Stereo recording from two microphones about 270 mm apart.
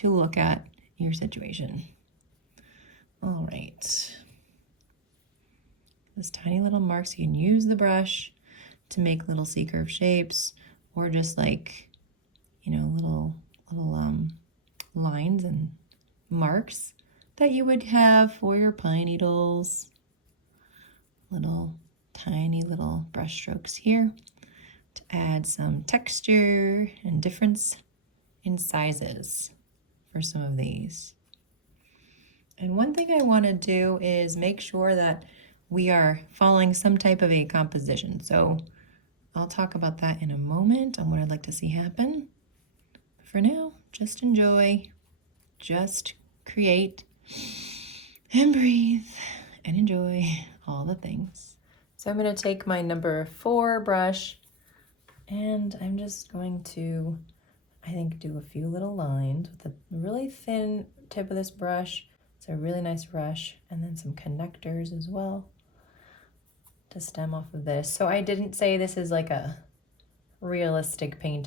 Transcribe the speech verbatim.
to look at your situation. All right. This tiny little marks, you can use the brush to make little C-curve shapes, or just like, you know, little little um, lines and marks that you would have for your pine needles. Little tiny little brush strokes here to add some texture and difference in sizes for some of these. And one thing I want to do is make sure that we are following some type of a composition. So I'll talk about that in a moment on what I'd like to see happen. For now, just enjoy, just create and breathe and enjoy all the things. So I'm going to take my number four brush and I'm just going to, I think, do a few little lines with a really thin tip of this brush. It's a really nice brush, and then some connectors as well to stem off of this. So I didn't say this is like a realistic painting.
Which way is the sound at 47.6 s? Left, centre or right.
Right.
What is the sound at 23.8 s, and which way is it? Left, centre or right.
Speech, right.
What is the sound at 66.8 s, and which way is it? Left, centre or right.
Speech, left.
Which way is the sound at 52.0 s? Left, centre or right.
Centre.